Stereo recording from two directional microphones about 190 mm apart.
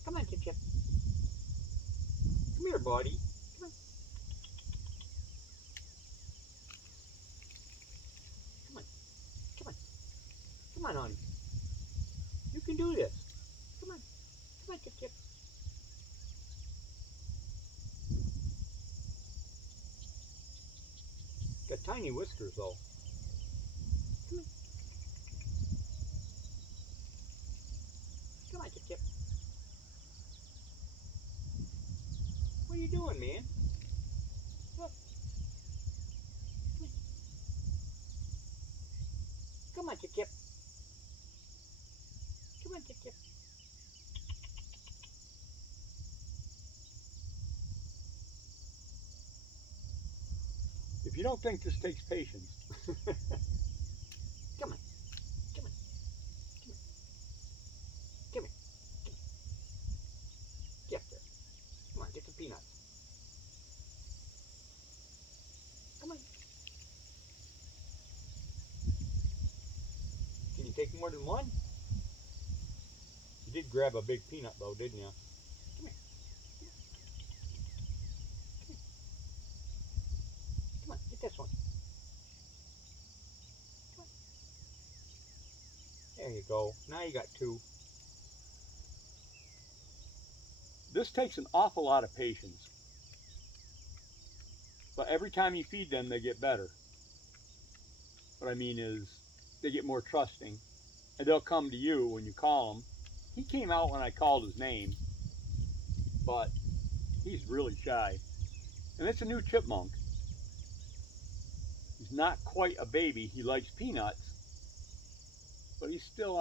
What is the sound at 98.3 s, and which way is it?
Speech, 20° left (ahead or behind).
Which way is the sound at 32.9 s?
25° left (ahead or behind).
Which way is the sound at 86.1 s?
25° left (ahead or behind).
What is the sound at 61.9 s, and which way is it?
Cricket, 20° left (ahead or behind).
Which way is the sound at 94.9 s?
20° left (ahead or behind).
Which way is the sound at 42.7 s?
20° left (ahead or behind).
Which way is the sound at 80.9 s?
20° left (ahead or behind).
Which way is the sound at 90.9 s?
20° left (ahead or behind).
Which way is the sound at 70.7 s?
25° left (ahead or behind).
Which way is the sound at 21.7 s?
25° left (ahead or behind).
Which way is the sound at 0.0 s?
25° left (ahead or behind).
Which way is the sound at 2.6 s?
20° left (ahead or behind).